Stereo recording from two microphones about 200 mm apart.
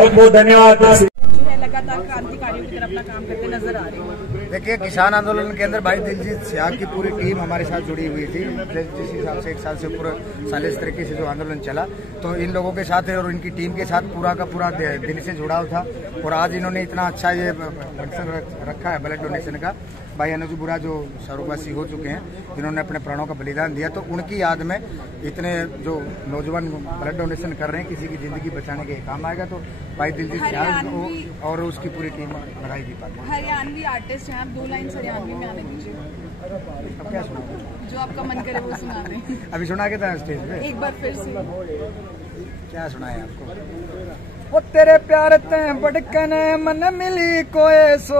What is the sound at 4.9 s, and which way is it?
A man's voice, centre (ahead or behind).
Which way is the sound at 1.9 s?
30° left (ahead or behind).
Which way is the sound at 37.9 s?
25° left (ahead or behind).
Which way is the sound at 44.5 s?
10° left (ahead or behind).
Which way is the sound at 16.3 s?
10° left (ahead or behind).